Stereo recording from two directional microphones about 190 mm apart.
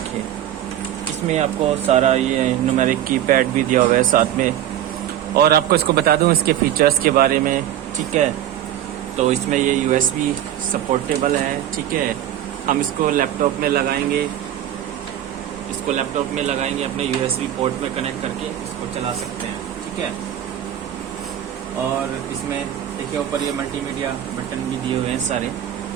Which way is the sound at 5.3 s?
55° right (ahead or behind).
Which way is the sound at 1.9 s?
35° right (ahead or behind).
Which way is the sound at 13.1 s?
45° right (ahead or behind).